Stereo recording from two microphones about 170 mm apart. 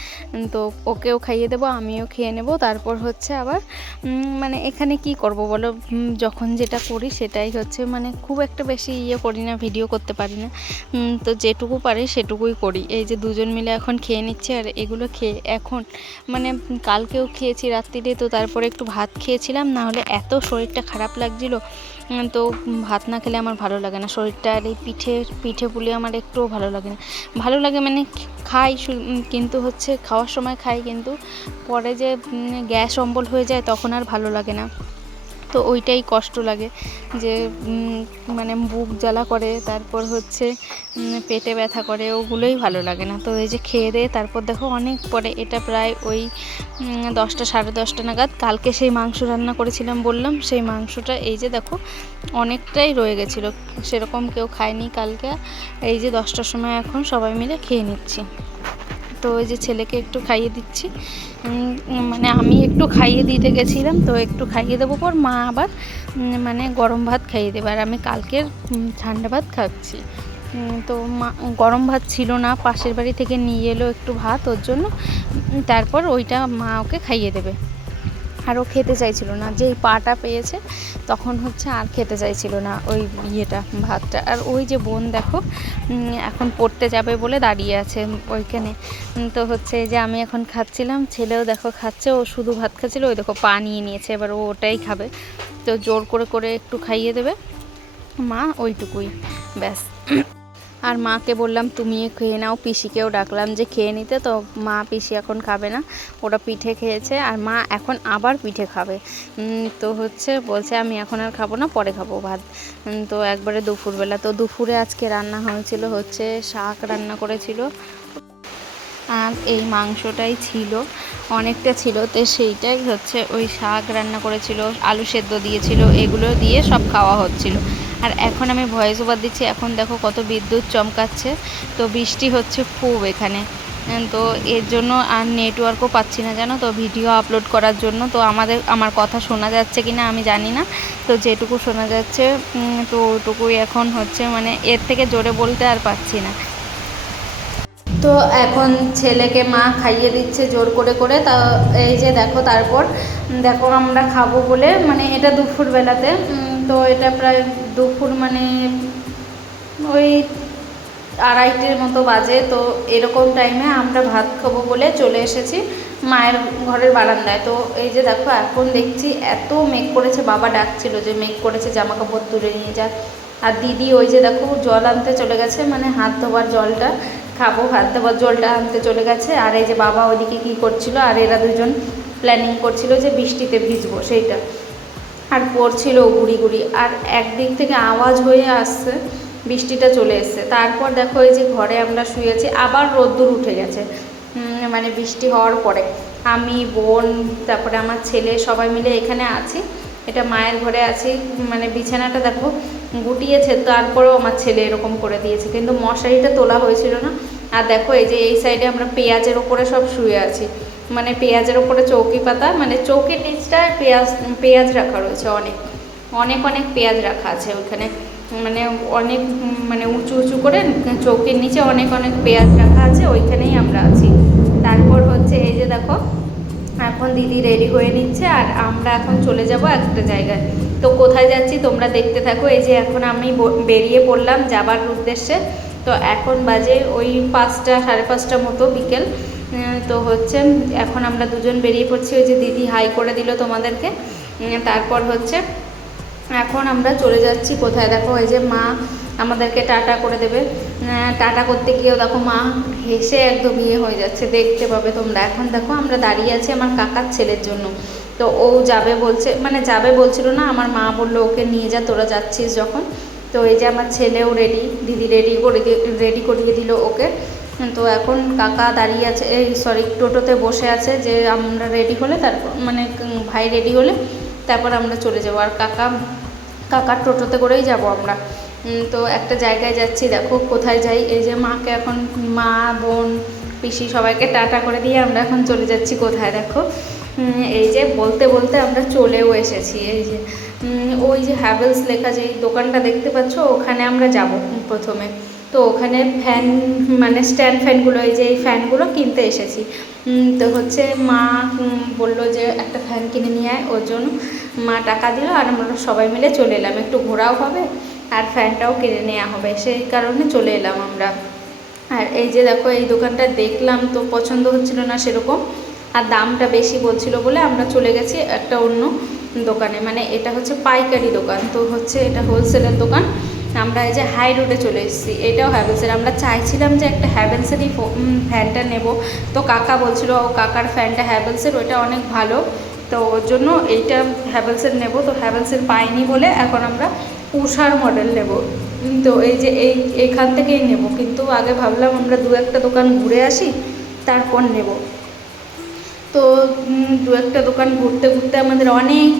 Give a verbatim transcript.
তো ওকেও খাইয়ে দেবো, আমিও খেয়ে নেব। তারপর হচ্ছে আবার মানে এখানে কি করব বলো, যখন যেটা করি সেটাই হচ্ছে মানে খুব একটা বেশি ইয়ে করি না, ভিডিও করতে পারি না, তো যেটুকু পারি সেটুকুই করি। এই যে দুজন মিলে এখন খেয়ে নিচ্ছে, আর এগুলো খেয়ে এখন মানে কালকেও খেয়েছি রাত্রিরে, তো তারপরে একটু ভাত খেয়েছিলাম, না হলে এত শরীরটা খারাপ লাগছিল। তো ভাত না খেলে আমার ভালো লাগে না শরীরটা, আর এই পিঠে পিঠে পুলি আমার একটুও ভালো লাগে না। ভালো লাগে মানে খাই কিন্তু হচ্ছে খাওয়ার সময় খাই, কিন্তু পরে যে গ্যাস অম্বল হয়ে যায় তখন আর ভালো লাগে না। তো ওইটাই কষ্ট লাগে যে মানে বুক জ্বালা করে, তারপর হচ্ছে পেটে ব্যথা করে, ওগুলোই ভালো লাগে না। তো এই যে খেয়ে দিয়ে তারপর দেখো অনেক পরে, এটা প্রায় ওই দশটা সাড়ে দশটা নাগাদ, কালকে সেই মাংস রান্না করেছিলাম বললাম, সেই মাংসটা এই যে দেখো অনেকটাই রয়ে গেছিলো, সেরকম কেউ খায়নি কালকে। এই যে দশটার সময় এখন সবাই মিলে খেয়ে নিচ্ছি। তো ওই যে ছেলেকে একটু খাইয়ে দিচ্ছি, মানে আমি একটু খাইয়ে দিতে গেছিলাম, তো একটু খাইয়ে দেবো, পর মা আবার মানে গরম ভাত খাইয়ে দেবে, আর আমি কালকের ঠান্ডা ভাত খাচ্ছি। তো মা গরম ভাত ছিল না, পাশের বাড়ি থেকে নিয়ে এলো একটু ভাত ওর জন্য, তারপর ওইটা মা ওকে খাইয়ে দেবে। আর ও খেতে চাইছিল না, যেই পাটা পেয়েছে তখন হচ্ছে আর খেতে চাইছিল না ওই ইয়েটা ভাতটা। আর ওই যে বোন দেখো এখন পড়তে যাবে বলে দাঁড়িয়ে আছে ওইখানে। তো হচ্ছে যে আমি এখন খাচ্ছিলাম, ছেলেও দেখো খাচ্ছে, ও শুধু ভাত খাচ্ছিল, ওই দেখো পা নিয়ে নিয়েছে, এবার ও ওটাই খাবে। তো জোর করে করে একটু খাইয়ে দেবে মা, ওইটুকুই ব্যাস। আর মাকে বললাম তুমিও খেয়ে নাও, পিসিকেও ডাকলাম যে খেয়ে নিতে, তো মা পিসি এখন খাবে না, ওরা পিঠে খেয়েছে, আর মা এখন আবার পিঠে খাবে। তো হচ্ছে বলছে আমি এখন আর খাবো না, পরে খাবো ভাত। তো একবারে দুপুরবেলা, তো দুপুরে আজকে রান্না হয়েছিল হচ্ছে শাক রান্না করেছিল, আর এই মাংসটাই ছিল, অনেকটা ছিল, তো সেইটাই হচ্ছে ওই শাক রান্না করেছিল, আলু সেদ্ধ দিয়েছিল, এগুলো দিয়ে সব খাওয়া হচ্ছিল। আর এখন আমি ভয়েস ওভার দিচ্ছি, এখন দেখো কত বিদ্যুৎ চমকাচ্ছে, তো বৃষ্টি হচ্ছে খুব এখানে, তো এর জন্য আর নেটওয়ার্কও পাচ্ছি না জানো তো ভিডিও আপলোড করার জন্য। তো আমাদের আমার কথা শোনা যাচ্ছে কি না আমি জানি না, তো যেটুকু শোনা যাচ্ছে তো ওটুকুই এখন হচ্ছে, মানে এর থেকে জোরে বলতে আর পাচ্ছি না। তো এখন ছেলেকে মা খাইয়ে দিচ্ছে জোর করে করে, তা এই যে দেখো তারপর দেখো আমরা খাবো বলে, মানে এটা দুপুরবেলাতে, তো এটা প্রায় দুপুর মানে ওই আড়াইটের মতো বাজে। তো এরকম টাইমে আমরা ভাত খাবো বলে চলে এসেছি মায়ের ঘরের বারান্দায়। তো এই যে দেখো এখন দেখছি এত মেঘ করেছে, বাবা ডাকছিল যে মেঘ করেছে জামা কাপড় তুলে নিয়ে যা, আর দিদি ওই যে দেখো জল আনতে চলে গেছে, মানে হাত ধোবার জলটা খাবো, হাত ধোবার জলটা আনতে চলে গেছে। আর এই যে বাবা ওইদিকে কী করছিল, আর এরা দুজন প্ল্যানিং করছিল যে বৃষ্টিতে ভিজবো সেইটা। আর পড়ছিল গুড়ি গুড়ি, আর একদিক থেকে আওয়াজ হয়ে আসছে, বৃষ্টিটা চলে এসছে। তারপর দেখো এই যে ঘরে আমরা শুয়েছি, আবার রোদ্দুর উঠে গেছে, মানে বৃষ্টি হওয়ার পরে আমি, বোন, তারপরে আমার ছেলে সবাই মিলে এখানে আছি। এটা মায়ের ঘরে আছি, মানে বিছানাটা দেখো গুটিয়েছে, তারপরেও আমার ছেলে এরকম করে দিয়েছে, কিন্তু মশারিটা তোলা হয়েছিল না। আর দেখো এই যে এই সাইডে আমরা পেঁয়াজের ওপরে সব শুয়ে আছি, মানে পেঁয়াজের ওপরে চৌকি পাতা, মানে চৌকির নিচটায় পেঁয়াজ পেঁয়াজ রাখা রয়েছে, অনেক অনেক অনেক পেঁয়াজ রাখা আছে ওইখানে, মানে অনেক মানে উঁচু উঁচু করে চৌকির নিচে অনেক অনেক পেঁয়াজ রাখা আছে, ওইখানেই আমরা আছি। তারপর হচ্ছে এই যে দেখো এখন দিদি রেডি হয়ে নিচ্ছে, আর আমরা এখন চলে যাব একটা জায়গায়। তো কোথায় যাচ্ছি তোমরা দেখতে থাকো। এই যে এখন আমি বেরিয়ে পড়লাম যাবার উদ্দেশ্যে। তো এখন বাজে ওই পাঁচটা সাড়ে পাঁচটা মতো বিকেল। তো হচ্ছে এখন আমরা দুজন বেরিয়ে পড়ছি। ওই যে দিদি হাই করে দিল তোমাদেরকে। তারপর হচ্ছে এখন আমরা চলে যাচ্ছি কোথায়, দেখো এই যে মা আমাদেরকে টাটা করে দেবে। টাটা করতে গিয়েও দেখো মা হেসে একদম ইয়ে হয়ে যাচ্ছে, দেখতে পাবে তোমরা। এখন দেখো আমরা দাঁড়িয়ে আছি আমার কাকার ছেলের জন্য। তো ও যাবে বলছে, মানে যাবে বলছিল না, আমার মা বললো ওকে নিয়ে যা, তোরা যাচ্ছিস যখন। তো এই যে আমার ছেলেও রেডি, দিদি রেডি করে দিয়ে রেডি করিয়ে দিল ওকে। তো এখন কাকা দাঁড়িয়ে আছে, এই সরি টোটোতে বসে আছে, যে আমরা রেডি হলে তারপর মানে ভাই রেডি হলে তারপর আমরা চলে যাবো। আর কাকা কাকার টোটোতে করেই যাব আমরা। তো একটা জায়গায় যাচ্ছি, দেখো কোথায় যাই। এই যে মাকে এখন মা, বোন, পিসি সবাইকে টাটা করে দিয়ে আমরা এখন চলে যাচ্ছি কোথায়, দেখো এই যে বলতে বলতে আমরা চলেও এসেছি। এই যে ওই যে হ্যাভেলস লেখা যে দোকানটা দেখতে পাচ্ছ, ওখানে আমরা যাব প্রথমে। তো ওখানে ফ্যান মানে স্ট্যান্ড ফ্যানগুলো, এই যে এই ফ্যানগুলো কিনতে এসেছি। তো হচ্ছে মা বললো যে একটা ফ্যান কিনে নিয়ে আয়, ওর জন্য মা টাকা দিল, আর আমরা সবাই মিলে চলে এলাম। একটু ঘোরাও হবে আর ফ্যানটাও কিনে নেওয়া হবে, সেই কারণে চলে এলাম আমরা। আর এই যে দেখো এই দোকানটা দেখলাম, তো পছন্দ হচ্ছিল না সেরকম, আর দামটা বেশি বলছিল বলে আমরা চলে গেছি একটা অন্য দোকানে। মানে এটা হচ্ছে পাইকারি দোকান, তো হচ্ছে এটা হোলসেলের দোকান। আমরা এই যে হাই রোডে চলে এসেছি, এটাও হ্যাভেলসের। আমরা চাইছিলাম যে একটা হ্যাভেলসেরই ফ্যানটা নেব, তো কাকা বলছিল ও কাকার ফ্যানটা হ্যাভেলসের, ওইটা অনেক ভালো, তো ওর জন্য এইটা হ্যাভেলসের নেব। তো হ্যাভেলসের পাইনি বলে এখন আমরা উষার মডেল নেব। তো এই যে এই এইখান থেকেই নেব, কিন্তু আগে ভাবলাম আমরা দু একটা দোকান ঘুরে আসি তারপর নেব। তো দু একটা দোকান ঘুরতে ঘুরতে আমাদের অনেক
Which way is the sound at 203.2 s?
5° right (ahead or behind).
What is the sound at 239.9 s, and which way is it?
A woman's voice, 5° right (ahead or behind).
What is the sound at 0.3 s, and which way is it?
A woman's voice, 10° right (ahead or behind).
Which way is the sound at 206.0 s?
15° right (ahead or behind).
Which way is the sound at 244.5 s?
Centre (ahead or behind).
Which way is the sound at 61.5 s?
10° left (ahead or behind).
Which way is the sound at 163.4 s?
15° right (ahead or behind).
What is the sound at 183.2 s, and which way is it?
A woman's voice, 10° right (ahead or behind).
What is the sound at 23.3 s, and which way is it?
Speech, centre (ahead or behind).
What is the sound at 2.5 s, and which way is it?
A woman's voice, 10° right (ahead or behind).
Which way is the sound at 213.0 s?
10° right (ahead or behind).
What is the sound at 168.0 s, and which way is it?
A woman's voice, 10° right (ahead or behind).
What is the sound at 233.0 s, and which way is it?
A woman's voice, 5° right (ahead or behind).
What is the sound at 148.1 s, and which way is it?
A woman's voice, 20° right (ahead or behind).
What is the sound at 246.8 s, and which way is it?
A woman's voice, 10° right (ahead or behind).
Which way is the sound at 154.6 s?
15° right (ahead or behind).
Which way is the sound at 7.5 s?
10° left (ahead or behind).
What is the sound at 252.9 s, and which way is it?
A woman's voice, 10° left (ahead or behind).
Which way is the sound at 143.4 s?
10° right (ahead or behind).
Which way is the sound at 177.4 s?
10° right (ahead or behind).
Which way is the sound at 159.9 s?
10° right (ahead or behind).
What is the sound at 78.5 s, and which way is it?
Speech, centre (ahead or behind).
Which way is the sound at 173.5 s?
10° right (ahead or behind).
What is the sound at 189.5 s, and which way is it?
A woman's voice, 10° right (ahead or behind).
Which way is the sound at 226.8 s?
15° right (ahead or behind).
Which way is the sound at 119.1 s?
25° right (ahead or behind).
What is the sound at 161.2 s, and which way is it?
Speech, 10° right (ahead or behind).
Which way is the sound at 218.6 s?
5° left (ahead or behind).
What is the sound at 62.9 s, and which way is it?
A woman's voice, 10° left (ahead or behind).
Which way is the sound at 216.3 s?
5° left (ahead or behind).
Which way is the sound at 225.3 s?
10° right (ahead or behind).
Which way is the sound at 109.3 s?
Centre (ahead or behind).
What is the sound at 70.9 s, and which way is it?
Speech, centre (ahead or behind).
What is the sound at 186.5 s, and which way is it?
A woman's voice, 10° right (ahead or behind).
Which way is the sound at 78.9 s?
15° right (ahead or behind).